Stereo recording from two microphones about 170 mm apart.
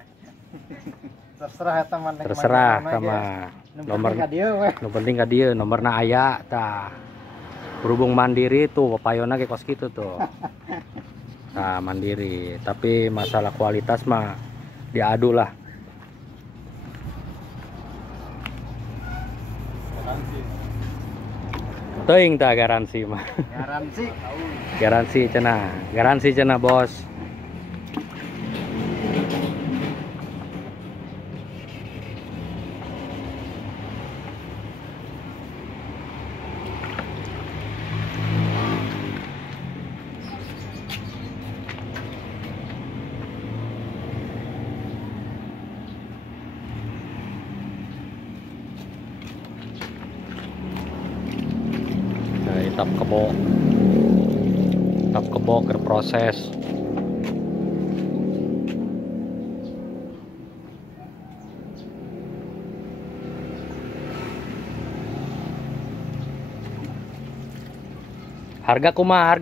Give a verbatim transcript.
terserah teman terserah sama nomor nu penting ka dieu nomorna aya tah berhubung mandiri tuh papayona ge kos kitu tuh nah mandiri tapi masalah kualitas mah diadu lah teuing tah garansi mah garansi garansi cenah garansi cenah bos. Tap kebo tap kebo berproses harga kumaha harga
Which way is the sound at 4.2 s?
20° right (ahead or behind).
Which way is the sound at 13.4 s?
15° left (ahead or behind).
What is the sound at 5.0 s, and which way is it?
Speech, 15° left (ahead or behind).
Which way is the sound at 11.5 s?
15° left (ahead or behind).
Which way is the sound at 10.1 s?
20° right (ahead or behind).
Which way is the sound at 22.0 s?
15° left (ahead or behind).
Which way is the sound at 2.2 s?
10° left (ahead or behind).